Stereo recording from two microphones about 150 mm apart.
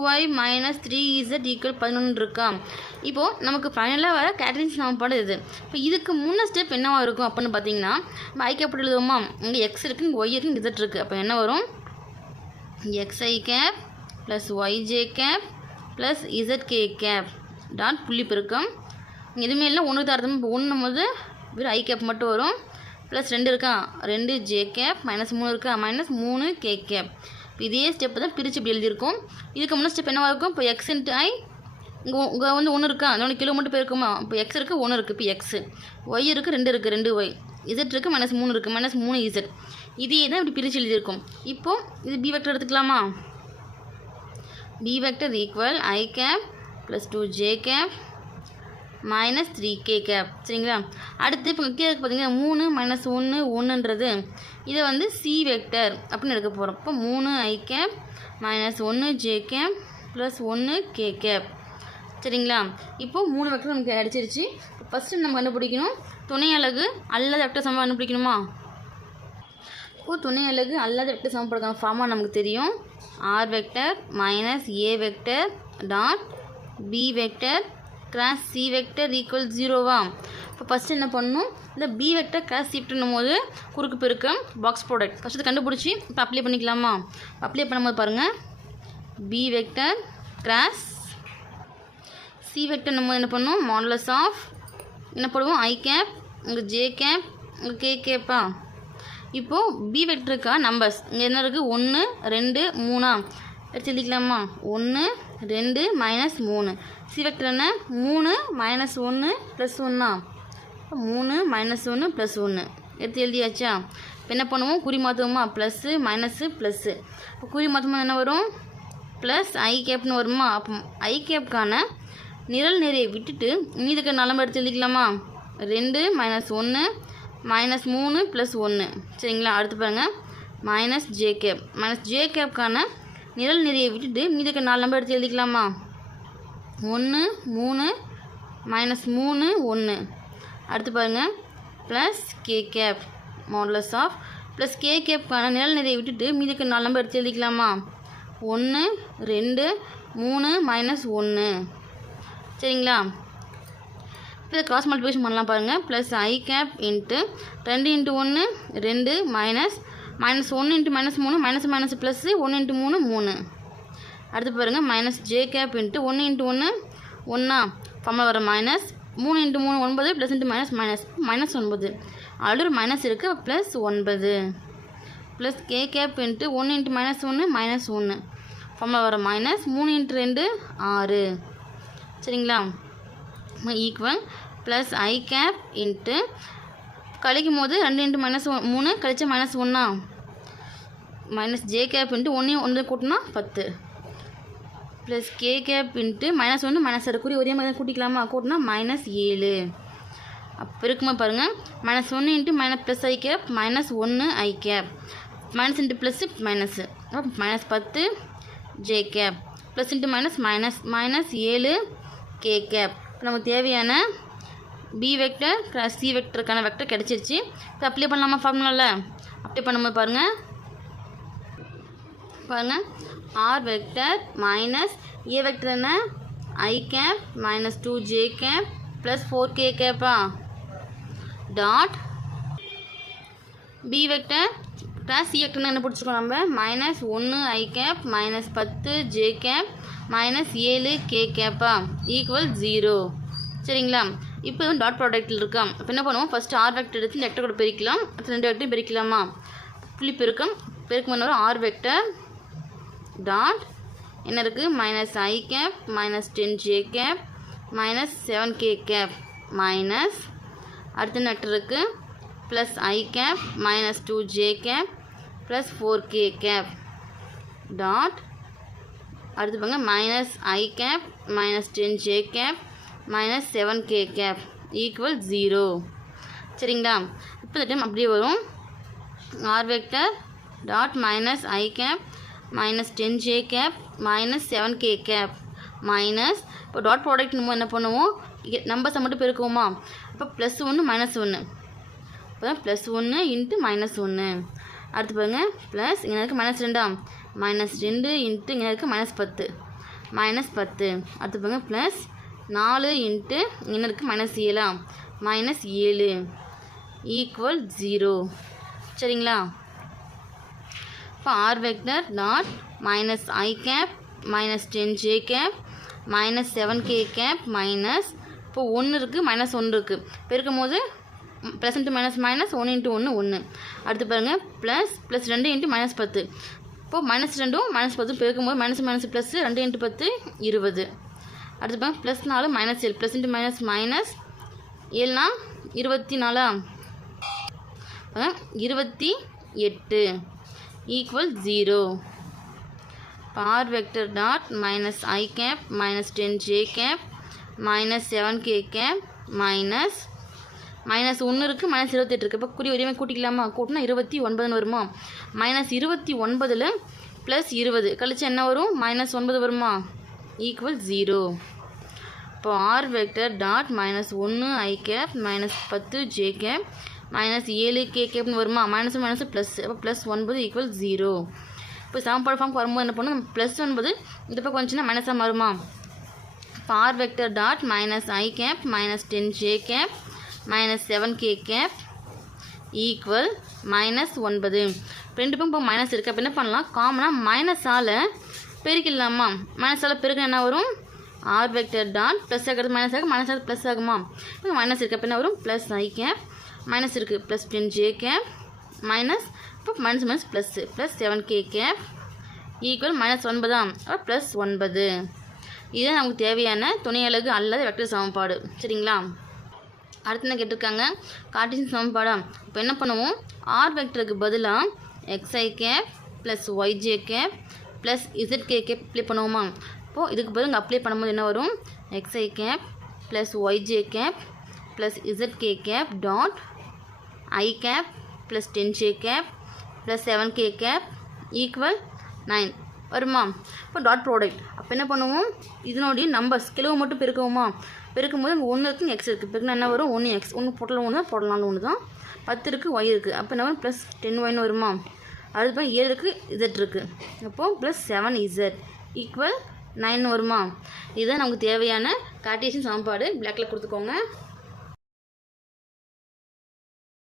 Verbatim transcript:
y minus three Z equal பதினொன்று இருக்கா. இப்போது நமக்கு ஃபைனலாக வர கேட்டரிங் சமன்பாடு இது. இப்போ இதுக்கு முன்ன ஸ்டெப் என்னவாக இருக்கும் அப்படின்னு பார்த்தீங்கன்னா, நம்ம ஐ கேப் எழுதுவோமா, இங்கே எக்ஸ் இருக்குது, இங்கே ஒய் இருக்குது, இங்கே இசட் இருக்குது. அப்போ என்ன வரும், x i cap plus YJ cap plus z k gap dot புள்ளி பெருக்கம். இங்கே எதுவுமே இல்லை, ஒன்று தான் அர்த்தம். இப்போ ஒன்று போது வெறும் ஐ கேப் மட்டும் வரும். ப்ளஸ் ரெண்டு இருக்கா, ரெண்டு ஜே கேப் மைனஸ் மூணு இருக்கா, மைனஸ் மூணு கே கேப். இப்போ இதே ஸ்டெப்பு தான் பிரித்து இப்படி எழுதியிருக்கும். இதுக்கு முன்னே ஸ்டெப் என்னவாக இருக்கும், இப்போ எக்ஸ் இன்ட்டு ஐ, இங்கே இங்கே வந்து ஒன்று இருக்கா, அதோட கிலோ மட்டும் போயிருக்குமா. இப்போ எக்ஸ் இருக்குது, ஒன்று இருக்குது, இப்போ எக்ஸு, ஒய் இருக்குது, ரெண்டு இருக்குது, ரெண்டு ஒய், இசட் இருக்குது, மைனஸ் மூணு இருக்குது, மைனஸ் மூணு இசட். இதே தான் இப்படி பிரித்து எழுதியிருக்கும். இப்போது இது பி வெக்டர் எடுத்துக்கலாமா. பி வெக்டர் ஈக்குவல் ஐ cap plus two j cap minus three K gap. சரிங்களா. அடுத்து இப்போ கீழே பார்த்தீங்கன்னா மூணு மைனஸ் ஒன்று ஒன்றுன்றது இதை வந்து சி வெக்டர் அப்படின்னு எடுக்க போகிறோம். இப்போ மூணு ஐ கேப் மைனஸ் ஒன்று ஜே கேப் ப்ளஸ் ஒன்று கே கேப். சரிங்களா. இப்போது மூணு வெக்டர் நமக்கு அடிச்சிருச்சு. ஃபஸ்ட்டு நம்ம கண்டுபிடிக்கணும் துணை அலகு அல்லாத வெக்டர் சமன்பாடு கண்டுபிடிக்கணுமா. இப்போது துணை அலகு அல்லாத வெக்டர் சமன்பாடுக்கான ஃபார்மாக நமக்கு தெரியும். ஆர் வெக்டர் மைனஸ் ஏ vector dot B vector cross C vector equal ஜீரோவா. இப்போ ஃபஸ்ட்டு என்ன பண்ணணும், இந்த பி வெக்டர் கிராஸ் சி வெக்டர்னும் போது குறுக்கு பெருக்கம் பாக்ஸ் ப்ராடக்ட் ஃபஸ்ட்டு கண்டுபிடிச்சி இப்போ அப்ளை பண்ணிக்கலாமா. அப்ளை பண்ணும்போது பாருங்கள், பி வெக்டர் கிராஸ் சி வெக்டர்னும் போது என்ன பண்ணணும், மாடுலஸ் ஆஃப் என்ன போடுவோம், ஐ கேப், உங்கள் ஜே கேப், உங்கள் கே கேப்பா. இப்போது பி வெக்டருக்கா நம்பர்ஸ் இங்கே என்ன இருக்குது, ஒன்று ரெண்டு மூணா எடுத்து எழுதிக்கலாமா. ஒன்று ரெண்டு மைனஸ் மூணு. சி வெக்டர் என்ன, மூணு மைனஸ் ஒன்று ப்ளஸ் ஒன்றா, மூணு மைனஸ் ஒன்று ப்ளஸ் ஒன்று எடுத்து எழுதியாச்சா. இப்போ என்ன பண்ணுவோம், குறி மாற்றுவோமா, ப்ளஸ்ஸு மைனஸு ப்ளஸ்ஸு. இப்போ குறி மாற்றும்போது என்ன வரும், ப்ளஸ் ஐ கேப்னு வருமா. அப்போ ஐ கேப்கான நிரல் நிறையை விட்டுட்டு மீதுக்கு நலம்பு எடுத்து எழுதிக்கலாமா. ரெண்டு மைனஸ் ஒன்று மைனஸ் மூணு ப்ளஸ் ஒன்று. சரிங்களா. அடுத்து பாருங்கள், minus j cap. Minus J கேப்கான நிரல் நிறையை விட்டுட்டு மீதுக்கு நாலு நம்பர் எடுத்து எழுதிக்கலாமா. ஒன்று மூணு மைனஸ் மூணு ஒன்று. அடுத்து பாருங்கள், plus K gap modulus of plus K கேப்கான நிரல் நிறையை விட்டுட்டு மீதுக்கு நாலு நம்பர் எடுத்து எழுதிக்கலாமா. ஒன்று ரெண்டு மூணு மைனஸ் ஒன்று. சரிங்களா. இப்போ கிராஸ் மல்டிப்ளிகேஷன் பண்ணலாம் பாருங்கள். ப்ளஸ் ஐ கேப் இன்ட்டு ரெண்டு இன்ட்டு ஒன்று ரெண்டு மைனஸ் மைனஸ் ஒன்று இன்ட்டு மைனஸ் மூணு மைனஸ் மைனஸ் ப்ளஸ்ஸு ஒன்று இன்ட்டு மூணு மூணு. அடுத்து பாருங்கள், மைனஸ் ஜே கேப் இன்ட்டு ஒன்று இன்ட்டு ஒன்று ஒன்றா ஃபார்மில் வர மைனஸ் மூணு இன்ட்டு மூணு ஒன்பது plus into minus minus minus ஒன்பது. ஆல்ரெடி ஒரு மைனஸ் இருக்குது, ப்ளஸ் ஒன்பது ப்ளஸ் கே கேப் இன்ட்டு ஒன்று இன்ட்டு மைனஸ் ஒன்று மைனஸ் ஒன்று ஃபார்மில் வர மைனஸ் மூணு இன்ட்டு ரெண்டு ஆறு. சரிங்களா. ஈக்குவல் ப்ளஸ் ஐ கேப் இன்ட்டு கழிக்கும் போது ரெண்டு இன்ட்டு மைனஸ் மூணு கழிச்சா மைனஸ் ஒன்றா, மைனஸ் ஜே கேப் இன்ட்டு ஒன்று ஒன்று கூட்டினா பத்து plus K cap into minus ஒன்று மைனஸ் ஆறு குறி ஒரே மாதிரி கூட்டிக்கலாமா, கூட்டினா மைனஸ் ஏழு. அப்போ இருக்குமா பாருங்கள், மைனஸ் ஒன்று இன்ட்டு மைனஸ் ப்ளஸ் ஐ கேப் மைனஸ் ஒன்று ஐ gap minus into plus minus minus பத்து j cap plus into minus minus minus ஏழு கே கேப். இப்போ நமக்கு தேவையான B vector cross C வெக்டருக்கான vector கிடச்சிருச்சு. இப்போ அப்ளை பண்ணலாமா ஃபார்முலாவில். அப்ளை பண்ணும்போது பாருங்கள் பாருங்கள் ஆர் வெக்டர் மைனஸ் ஏ வெக்டர் என்ன, ஐ gap minus two j cap plus four K கேப்பா dot B vector cross C வெக்டர்னு என்ன பிடிச்சிருக்கோம் நம்ம மைனஸ் ஒன்று ஐ கேப் மைனஸ் பத்து ஜே கேப் மைனஸ் ஏழு கே கேப்பா ஈக்குவல் ஜீரோ சரிங்களா. இப்போ வந்து டாட் ப்ராடக்ட்டில் இருக்கா. இப்போ என்ன பண்ணுவோம் ஃபஸ்ட்டு ஆர் வெக்டர் எடுத்து இந்த வெக்டர் கூட பிரிக்கலாம். அடுத்து ரெண்டு வெக்டரையும் பிரிக்கலாமா. புள்ளி பெருக்கம் பெருக்கம் பண்ண ஆர் வெக்டர் டாட் என்ன இருக்குது மைனஸ் ஐ gap minus ten j cap minus seven K gap minus அடுத்த வெக்டர் இருக்குது ப்ளஸ் ஐ gap minus two j cap plus four K gap dot அடுத்து பாருங்க மைனஸ் ஐ gap minus ten j cap minus seven K gap equal zero சரிங்களா. இப்போ இந்த time அப்படியே வரும் R vector dot minus ஐ gap minus ten j cap minus seven K gap minus இப்போ dot product நம்ம என்ன பண்ணுவோம் நம்பர்ஸை மட்டும் பெருக்குவோமா. இப்போ ப்ளஸ் ஒன்று மைனஸ் ஒன்று இப்போ ப்ளஸ் ஒன்று இன்ட்டு மைனஸ் ஒன்று அடுத்து பாருங்கள் ப்ளஸ் இங்கே இருக்குது மைனஸ் ரெண்டா மைனஸ் ரெண்டு இன்ட்டு இங்கே இருக்குது மைனஸ் பத்து மைனஸ் பத்து அடுத்து பாருங்கள் ப்ளஸ் நாலு இன்ட்டு இங்கே இருக்குது மைனஸ் ஏழா மைனஸ் ஏழு ஈக்குவல் ஜீரோ சரிங்களா. இப்போ ஆர் வெக்டர் டாட் மைனஸ் ஐ gap minus ten j cap minus seven K gap minus இப்போ ஒன்று இருக்குது மைனஸ் ஒன்று இருக்குது பெருக்கும் போது ப்ளஸ் இன்ட்டு மைனஸ் மைனஸ் ஒன்று இன்ட்டு ஒன்று ஒன்று அடுத்து பாருங்கள் ப்ளஸ் ப்ளஸ் ரெண்டு இன்ட்டு மைனஸ் பத்து இப்போது மைனஸ் ரெண்டும் மைனஸ் பத்து பெருக்கும்போது மைனஸ் மைனஸ் ப்ளஸ் ரெண்டு இன்ட்டு பத்து இருபது அடுத்து பாருங்கள் ப்ளஸ் நாலு மைனஸ் ஏழு ப்ளஸ் இன்ட்டு மைனஸ் மைனஸ் ஏழுனா இருபத்தி நாலா இருபத்தி எட்டு equal zero. R vector dot minus ஐ gap minus ten j cap minus seven K gap minus minus ஒன்று இருக்குது மைனஸ் இருபத்தெட்டு இருக்குது. இப்போ குறி வரையுமே கூட்டிக்கலாமா கூட்டினா இருபத்தி ஒன்பதுன்னு வருமா. மைனஸ் இருபத்தி ஒன்பதில் ப்ளஸ் இருபது கழிச்சு என்ன வரும் மைனஸ் ஒன்பது வருமா ஈக்குவல் ஜீரோ. இப்போ ஆர் வெக்டர் டாட் மைனஸ் ஒன்று ஐ கேப் மைனஸ் பத்து ஜே கேப் மைனஸ் ஏழு கே கேப்னு வருமா. மைனஸ் மைனஸ் ப்ளஸ் அப்போ ப்ளஸ் ஒன்பது ஈக்குவல் ஜீரோ. இப்போ சமன்பாடு ஃபார்ம் வரும்போது என்ன பண்ணணும் ப்ளஸ் ஒன்பது இந்த பக்கம் வந்துச்சுன்னா மைனஸாக மாறுமா. இப்போ ஆர் வெக்டர் டாட் மைனஸ் ஐ gap minus ten j cap minus seven K gap equal minus ஒன்பது. ரெண்டு பக்கம் இப்போ மைனஸ் இருக்குது. அப்போ என்ன பண்ணலாம் காமனாக மைனஸால் பெருக்கிடலாமா. மைனஸால் பெருக்க என்ன வரும் ஆர் வெக்டர் டாட் ப்ளஸ் ஆகிறது மைனஸ் ஆகும் மைனஸால் ப்ளஸ் ஆகுமா. இப்போ மைனஸ் இருக்குது அப்போ என்ன வரும் ப்ளஸ் ஐ கேப் மைனஸ் இருக்குது plus ten j cap minus இப்போ minus minus plus plus seven K gap equal minus ஒன்பதாம் ப்ளஸ் ஒன்பது. இதுதான் நமக்கு தேவையான துணை அலகு அல்லது வெக்டர் சமன்பாடு சரிங்களா. அடுத்து என்ன கேட்டிருக்காங்க கார்ட்டீசியன் சமன்பாடா. இப்போ என்ன பண்ணுவோம் ஆர் வெக்டருக்கு பதிலாக x i cap plus YJ cap plus z k gap apply பண்ணுவோமா. இப்போது இதுக்கு பதில் அப்ளை பண்ணும்போது என்ன வரும் x i cap plus YJ cap plus z k gap dot I cap plus ten j cap plus seven K gap equal nine வருமா. இப்போ dot product அப்போ என்ன பண்ணுவோம் இதனுடைய நம்பர்ஸ் கிலோ மட்டும் பெருக்குவோமா. பெருக்கும்போது இங்கே ஒன்று இருக்குது எக்ஸ் இருக்குது பெருக்குன்னா என்ன வரும் ஒன்று எக்ஸ் ஒன்று போட்டலாம் ஒன்று தான் போடலாம் ஒன்று தான் பத்து இருக்குது ஒய் இருக்குது அப்போ என்ன வரும் ப்ளஸ் டென் ஒய்னு வருமா. அதுக்கு ஏழு இருக்குது இசட் இருக்குது அப்போது plus seven Z equal nine வருமா. இதுதான் நமக்கு தேவையான கார்ட்டீசியன் சமன்பாடு. பிளாக்கில் கொடுத்துக்கோங்க.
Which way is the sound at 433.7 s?
15° right (ahead or behind).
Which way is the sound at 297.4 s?
5° right (ahead or behind).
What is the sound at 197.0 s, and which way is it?
Speech, 15° right (ahead or behind).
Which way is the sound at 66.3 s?
Centre (ahead or behind).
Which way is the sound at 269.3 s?
5° right (ahead or behind).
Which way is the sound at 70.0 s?
15° right (ahead or behind).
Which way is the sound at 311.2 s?
Centre (ahead or behind).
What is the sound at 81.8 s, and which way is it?
A woman's voice, 10° right (ahead or behind).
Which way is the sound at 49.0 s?
5° right (ahead or behind).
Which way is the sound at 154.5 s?
Centre (ahead or behind).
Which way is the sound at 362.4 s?
5° right (ahead or behind).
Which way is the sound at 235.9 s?
15° right (ahead or behind).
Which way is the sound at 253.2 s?
5° right (ahead or behind).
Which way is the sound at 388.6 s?
5° right (ahead or behind).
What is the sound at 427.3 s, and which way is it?
A woman's voice, 5° right (ahead or behind).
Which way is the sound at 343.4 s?
Centre (ahead or behind).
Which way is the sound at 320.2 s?
5° right (ahead or behind).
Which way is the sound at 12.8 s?
Centre (ahead or behind).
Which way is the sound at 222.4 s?
5° right (ahead or behind).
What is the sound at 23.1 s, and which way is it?
A woman's voice, centre (ahead or behind).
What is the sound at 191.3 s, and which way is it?
A woman's voice, centre (ahead or behind).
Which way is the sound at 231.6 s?
Centre (ahead or behind).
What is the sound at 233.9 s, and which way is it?
A woman's voice, 5° right (ahead or behind).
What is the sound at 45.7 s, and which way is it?
A woman's voice, 5° right (ahead or behind).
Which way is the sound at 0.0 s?
5° right (ahead or behind).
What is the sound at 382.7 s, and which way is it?
A woman's voice, centre (ahead or behind).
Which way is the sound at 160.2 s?
Centre (ahead or behind).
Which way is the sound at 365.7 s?
5° right (ahead or behind).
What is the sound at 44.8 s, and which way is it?
A woman's voice, 5° right (ahead or behind).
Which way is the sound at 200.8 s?
Centre (ahead or behind).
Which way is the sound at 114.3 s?
Centre (ahead or behind).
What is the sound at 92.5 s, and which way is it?
A woman's voice, 5° right (ahead or behind).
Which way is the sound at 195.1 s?
5° right (ahead or behind).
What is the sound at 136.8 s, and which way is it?
Speech, 5° right (ahead or behind).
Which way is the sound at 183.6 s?
Centre (ahead or behind).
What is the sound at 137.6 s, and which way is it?
A woman's voice, 5° right (ahead or behind).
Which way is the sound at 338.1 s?
Centre (ahead or behind).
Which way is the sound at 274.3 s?
Centre (ahead or behind).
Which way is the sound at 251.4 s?
5° right (ahead or behind).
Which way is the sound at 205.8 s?
Centre (ahead or behind).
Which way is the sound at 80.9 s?
25° right (ahead or behind).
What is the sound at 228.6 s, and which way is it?
A woman's voice, 10° right (ahead or behind).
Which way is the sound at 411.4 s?
Centre (ahead or behind).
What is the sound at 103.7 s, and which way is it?
Speech, 5° right (ahead or behind).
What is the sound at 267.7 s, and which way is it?
A woman's voice, 5° right (ahead or behind).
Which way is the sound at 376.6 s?
Centre (ahead or behind).